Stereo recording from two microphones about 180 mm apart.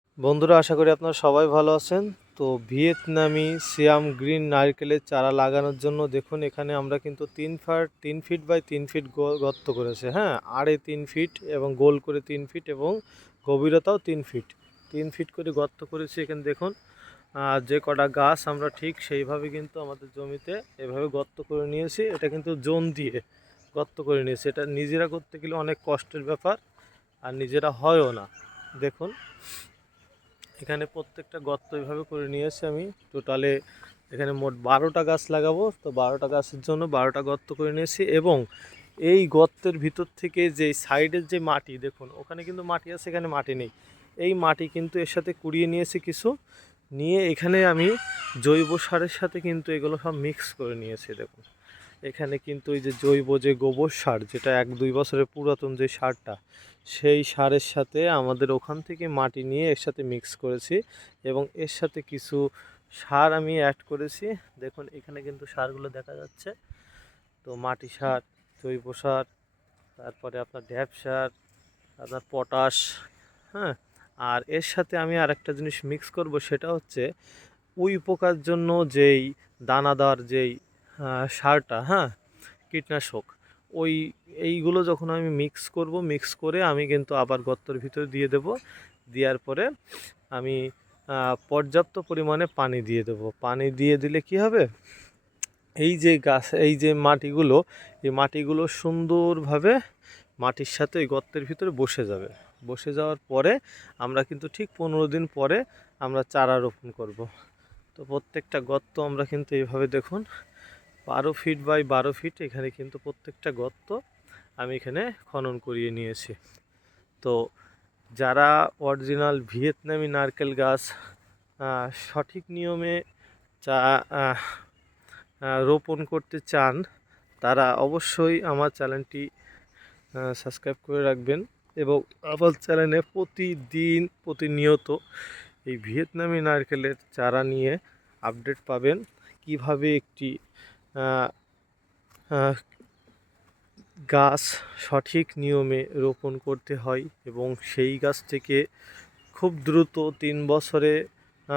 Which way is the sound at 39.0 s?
15° right (ahead or behind).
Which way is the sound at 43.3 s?
10° right (ahead or behind).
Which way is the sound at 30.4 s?
5° right (ahead or behind).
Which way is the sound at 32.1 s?
15° right (ahead or behind).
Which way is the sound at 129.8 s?
5° right (ahead or behind).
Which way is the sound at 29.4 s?
Centre (ahead or behind).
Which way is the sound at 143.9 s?
30° right (ahead or behind).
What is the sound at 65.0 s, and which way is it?
Speech, centre (ahead or behind).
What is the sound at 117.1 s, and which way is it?
Speech, 10° right (ahead or behind).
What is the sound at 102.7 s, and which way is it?
Speech, 20° right (ahead or behind).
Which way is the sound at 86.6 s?
10° right (ahead or behind).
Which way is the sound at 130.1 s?
20° right (ahead or behind).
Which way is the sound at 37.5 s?
15° left (ahead or behind).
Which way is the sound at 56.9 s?
30° right (ahead or behind).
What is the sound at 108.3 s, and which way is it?
Speech, 10° right (ahead or behind).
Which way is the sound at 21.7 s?
15° right (ahead or behind).